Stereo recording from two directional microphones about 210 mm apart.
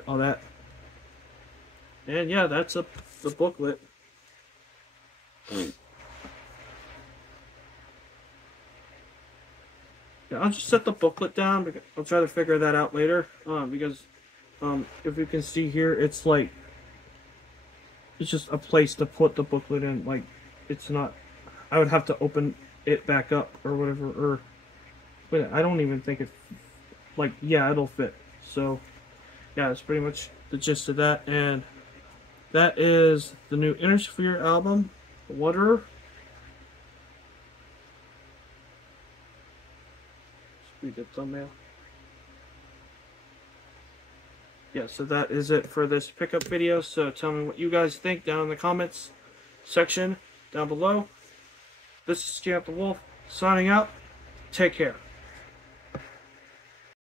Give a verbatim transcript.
all that. And yeah, that's a, the booklet. Yeah, I'll just set the booklet down, because I'll try to figure that out later, um, because um, if you can see here, it's like, it's just a place to put the booklet in, like, it's not, I would have to open it back up, or whatever, or, but I don't even think it, like, yeah, it'll fit, so, yeah, that's pretty much the gist of that, and that is the new Inner Sphere album, Water. Read the thumbnail. Yeah, so that is it for this pickup video. So tell me what you guys think down in the comments section down below. This is Camp the Wolf signing out. Take care.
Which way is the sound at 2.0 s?
5° left (ahead or behind).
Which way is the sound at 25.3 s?
10° left (ahead or behind).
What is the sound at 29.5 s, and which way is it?
Speech, 5° left (ahead or behind).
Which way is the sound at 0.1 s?
20° left (ahead or behind).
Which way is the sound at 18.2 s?
20° left (ahead or behind).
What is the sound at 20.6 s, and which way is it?
Speech, 10° left (ahead or behind).